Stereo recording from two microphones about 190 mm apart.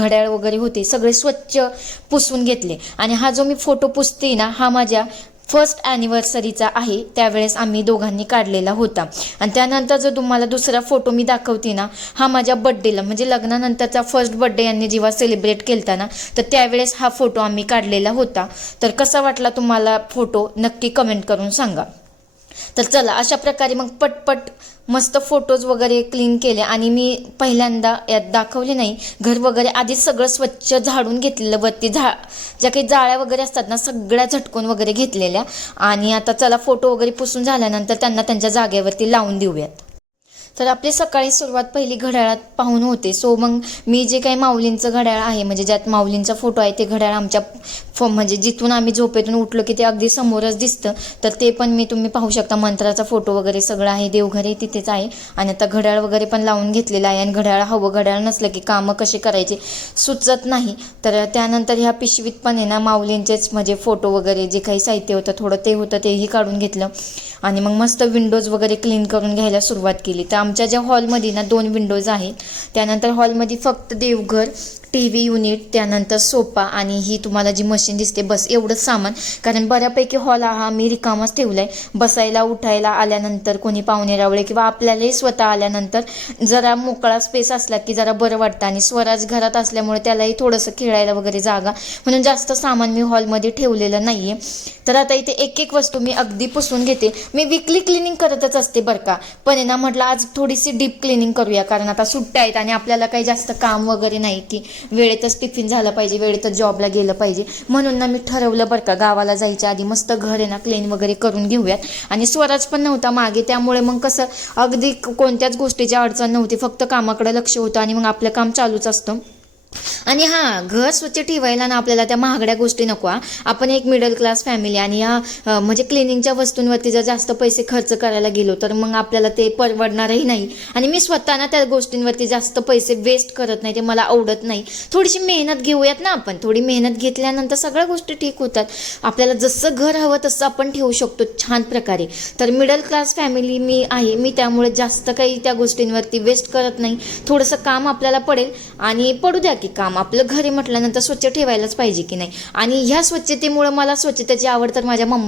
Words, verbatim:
घड्याळ वगैरे होते सगळे स्वच्छ पुसून घेतले. आणि हा जो मी फोटो पुसते ना हा माझ्या फर्स्ट ॲनिव्हर्सरीचा आहे, त्यावेळेस आम्ही दोघांनी काढलेला होता. आणि त्यानंतर जो तुम्हाला दुसरा फोटो मी दाखवते ना हा माझ्या बड्डेला म्हणजे लग्नानंतरचा फर्स्ट बड्डे यांनी जेव्हा सेलिब्रेट केलता ना तर त्यावेळेस हा फोटो आम्ही काढलेला होता. तर कसा वाटला तुम्हाला फोटो नक्की कमेंट करून सांगा. तर चला अशा प्रकारे मग पटपट मस्त फोटोज वगैरे क्लीन केले. आणि मी पहिल्यांदा यात दाखवले नाही, घर वगैरे आधीच सगळं स्वच्छ झाडून घेतलेलं, वरती झा ज्या काही जाळ्या वगैरे असतात ना सगळ्या झटकून वगैरे घेतलेल्या. आणि आता चला फोटो वगैरे पुसून झाल्यानंतर त्यांना त्यांच्या जागेवरती लावून देऊयात. तर आपली सकाळी सुरुवात पहिली घड्याळात पाहून होते. सो मग मी जे काही माऊलींचं घड्याळ आहे म्हणजे ज्यात माऊलींचा फोटो आहे ते घड्याळ आमच्या फ म्हणजे जिथून आम्ही झोपेतून उठलो की ते अगदी समोरच दिसतं. तर ते पण मी तुम्ही पाहू शकता, मंत्राचा फोटो वगैरे सगळं आहे, देवघरी तिथेच आहे. आणि आता घड्याळ वगैरे पण लावून घेतलेलं आहे. आणि घड्याळ हवं, घड्याळ नसलं की कामं कसे करायचे सुचत नाही. तर त्यानंतर ह्या पिशवीत पण आहे ना माऊलींचेच म्हणजे फोटो वगैरे जे काही साहित्य होतं थोडं ते होतं तेही काढून घेतलं. आणि मग मस्त विंडोज वगैरे क्लीन करून घ्यायला सुरुवात केली. तर आमच्या ज्या हॉलमध्ये ना दोन विंडोज आहेत, त्यानंतर हॉलमध्ये फक्त देवघर, टी व्ही युनिट, त्यानंतर सोफा आणि ही तुम्हाला जी मशीन दिसते बस एवढंच सामान. कारण बऱ्यापैकी हॉल हा मी रिकामाच ठेवला आहे. बसायला उठायला आल्यानंतर कोणी पाहुणे रावळे किंवा आपल्यालाही स्वतः आल्यानंतर जरा मोकळा स्पेस असला की जरा बरं वाटतं. आणि स्वराज घरात असल्यामुळे त्यालाही थोडंसं खेळायला वगैरे जागा, म्हणून जास्त सामान मी हॉलमध्ये ठेवलेलं नाही आहे. तर आता इथे एक एक वस्तू मी अगदी पुसून घेते. मी वीकली क्लिनिंग करतच असते बरं का, पण आहे ना म्हटलं आज थोडीशी डीप क्लिनिंग करूया कारण आता सुट्ट्या आहेत आणि आपल्याला काही जास्त काम वगैरे नाही की वेळेतच टिफिन झाला पाहिजे, वेळेतच जॉबला गेलं पाहिजे. म्हणून ना मी ठरवलं बरं का गावाला जायच्या आधी मस्त घर आहे ना क्लीन वगैरे करून घेऊयात. आणि स्वराज पण नव्हता मागे, त्यामुळे मग कसं अगदी कोणत्याच गोष्टीची अडचण नव्हती, फक्त कामाकडे लक्ष होतं आणि मग आपलं काम चालूच असतं. आणि हां, घर स्वच्छ ठेवायला ना आपल्याला त्या महागड्या गोष्टी नको. आपण एक मिडल क्लास फॅमिली आणि या म्हणजे क्लिनिंगच्या वस्तूंवरती जर जास्त पैसे खर्च करायला गेलो तर मग आपल्याला ते परवडणारही नाही. आणि मी स्वतः ना त्या गोष्टींवरती जास्त पैसे वेस्ट करत नाही, ते मला आवडत नाही. थोडीशी मेहनत घेऊयात ना आपण, थोडी मेहनत घेतल्यानंतर सगळ्या गोष्टी ठीक होतात. आपल्याला जसं घर हवं तसं आपण ठेवू शकतो छान प्रकारे. तर मिडल क्लास फॅमिली मी आहे, मी त्यामुळे जास्त काही त्या गोष्टींवरती वेस्ट करत नाही. थोडंसं काम आपल्याला पडेल आणि पडू द्या की काम, आपलं घरी म्हटल्यानंतर स्वच्छ ठेवायलाच पाहिजे की नाही. आणि ह्या स्वच्छतेमुळे मला स्वच्छतेची आवड तर माझ्या मम्मा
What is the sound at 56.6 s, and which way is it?
A woman's voice, 25° right (ahead or behind).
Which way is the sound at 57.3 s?
5° left (ahead or behind).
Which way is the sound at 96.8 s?
30° right (ahead or behind).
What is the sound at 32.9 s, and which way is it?
A woman's voice, centre (ahead or behind).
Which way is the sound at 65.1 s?
10° left (ahead or behind).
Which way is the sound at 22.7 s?
5° left (ahead or behind).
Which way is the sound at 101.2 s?
25° right (ahead or behind).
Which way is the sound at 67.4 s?
5° left (ahead or behind).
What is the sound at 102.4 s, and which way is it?
A woman's voice, 10° left (ahead or behind).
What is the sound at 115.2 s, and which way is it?
A woman's voice, 5° left (ahead or behind).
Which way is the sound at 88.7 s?
5° left (ahead or behind).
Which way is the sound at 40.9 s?
30° right (ahead or behind).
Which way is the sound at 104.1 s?
35° left (ahead or behind).